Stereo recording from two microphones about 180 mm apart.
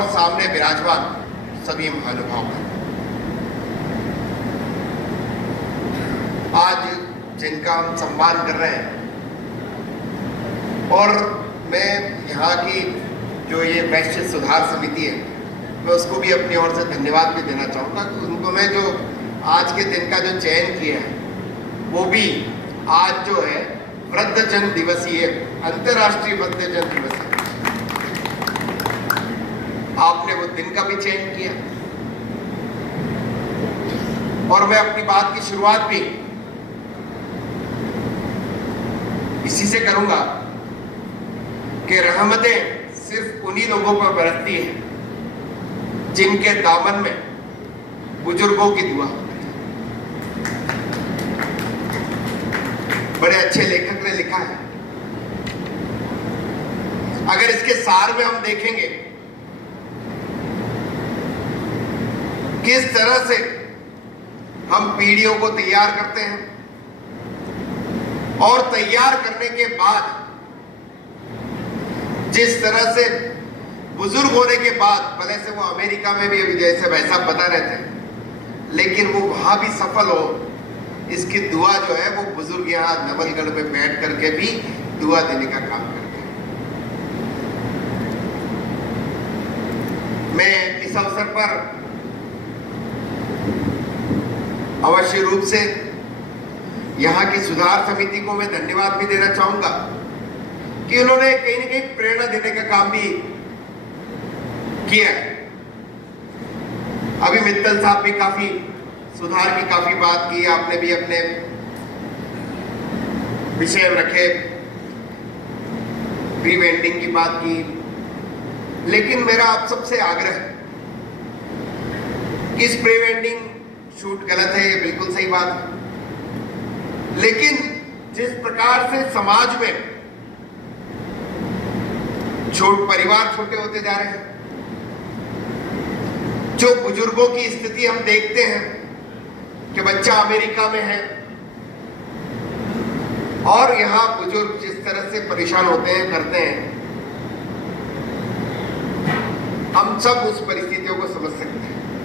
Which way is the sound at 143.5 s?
25° right (ahead or behind).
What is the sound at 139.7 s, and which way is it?
A man's voice, 25° right (ahead or behind).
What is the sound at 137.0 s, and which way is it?
A man's voice, 25° right (ahead or behind).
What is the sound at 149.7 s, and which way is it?
A man's voice, 25° right (ahead or behind).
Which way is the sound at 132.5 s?
25° right (ahead or behind).